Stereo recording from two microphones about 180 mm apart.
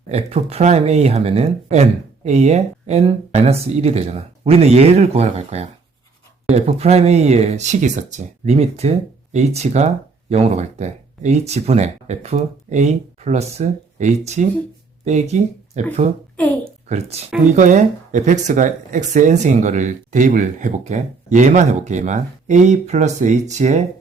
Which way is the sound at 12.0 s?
40° right (ahead or behind).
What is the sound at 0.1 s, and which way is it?
Speech, 35° right (ahead or behind).